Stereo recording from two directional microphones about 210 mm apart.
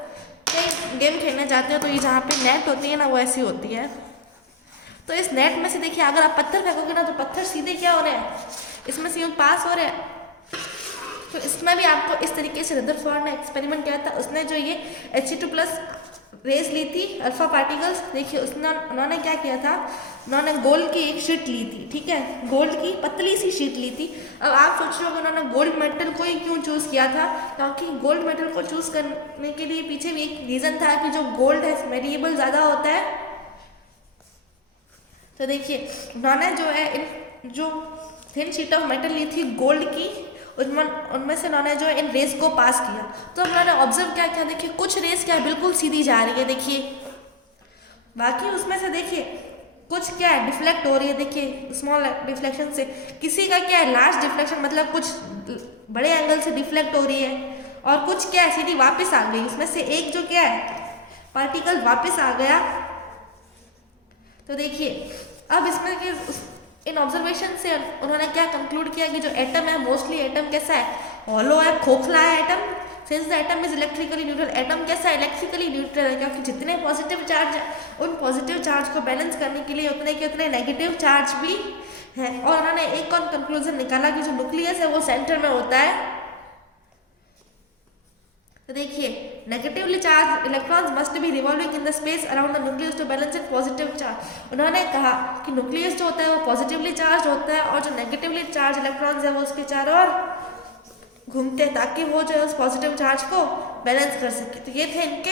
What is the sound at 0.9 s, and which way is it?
A woman's voice, 55° left (ahead or behind).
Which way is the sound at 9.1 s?
50° left (ahead or behind).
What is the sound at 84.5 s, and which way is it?
A woman's voice, 45° left (ahead or behind).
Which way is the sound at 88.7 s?
50° left (ahead or behind).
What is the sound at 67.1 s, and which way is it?
A woman's voice, 45° left (ahead or behind).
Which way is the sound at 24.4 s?
50° left (ahead or behind).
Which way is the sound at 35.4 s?
40° left (ahead or behind).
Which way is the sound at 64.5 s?
45° left (ahead or behind).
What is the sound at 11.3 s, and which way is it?
A woman's voice, 45° left (ahead or behind).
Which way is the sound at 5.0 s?
50° left (ahead or behind).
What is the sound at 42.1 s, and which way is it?
A woman's voice, 50° left (ahead or behind).